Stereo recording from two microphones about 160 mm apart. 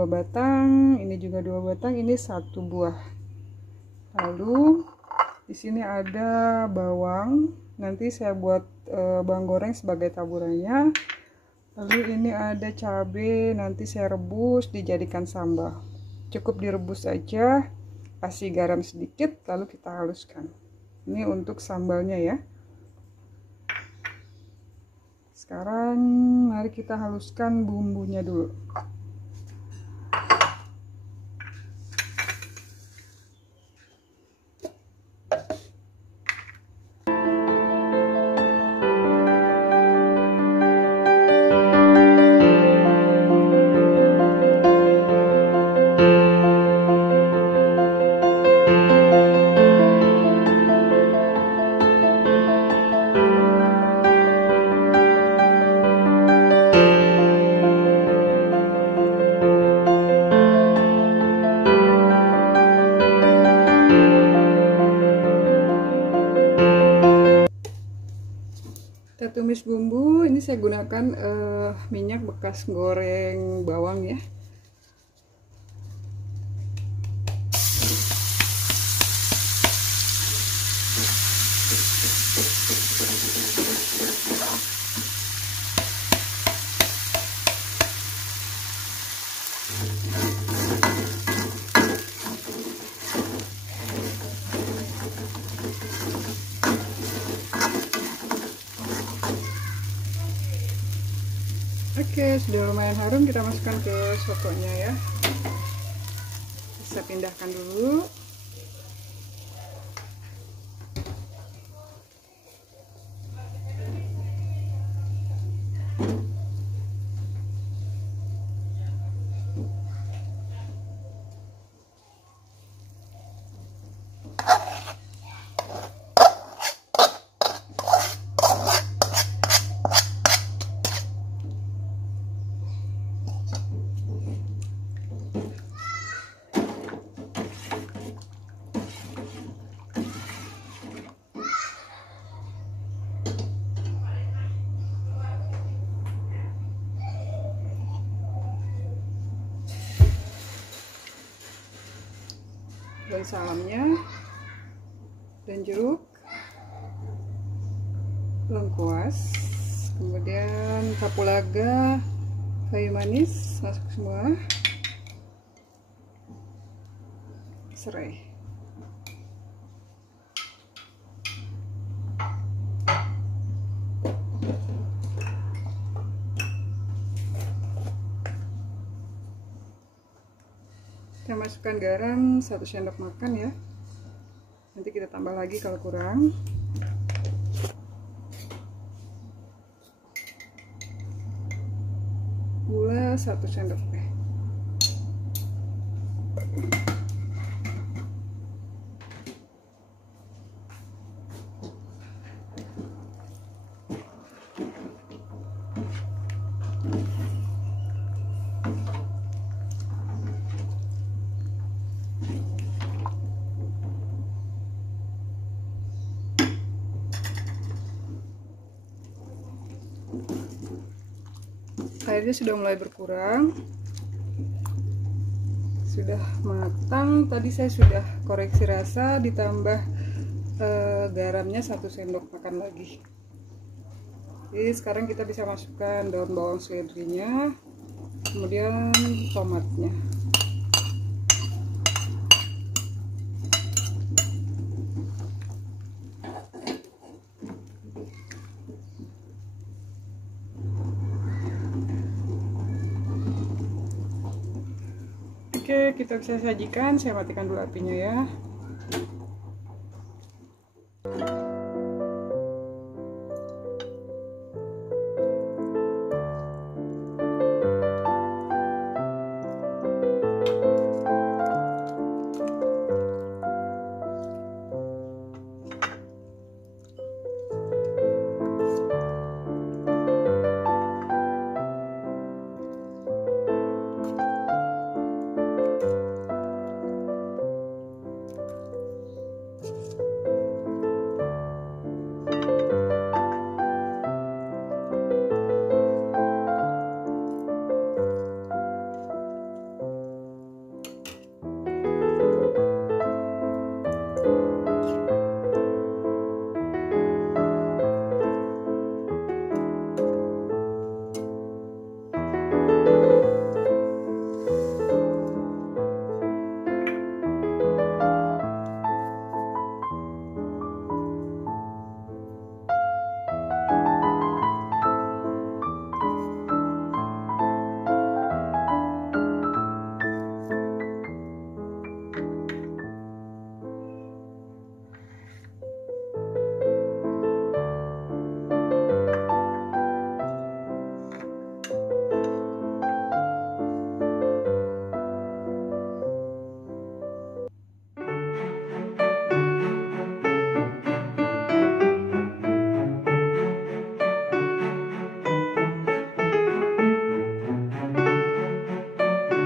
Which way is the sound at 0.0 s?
Centre (ahead or behind).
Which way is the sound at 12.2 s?
20° right (ahead or behind).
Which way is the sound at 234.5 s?
45° right (ahead or behind).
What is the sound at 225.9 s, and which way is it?
Speech, 35° right (ahead or behind).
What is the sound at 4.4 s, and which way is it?
Speech, 5° right (ahead or behind).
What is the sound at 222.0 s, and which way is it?
Speech, 55° right (ahead or behind).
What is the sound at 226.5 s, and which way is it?
Speech, 25° right (ahead or behind).